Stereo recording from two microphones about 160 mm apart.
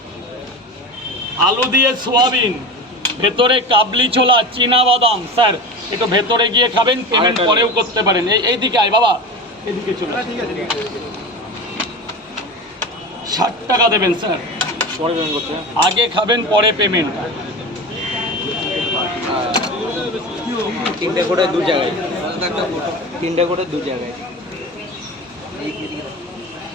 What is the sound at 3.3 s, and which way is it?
A man's voice, 30° right (ahead or behind).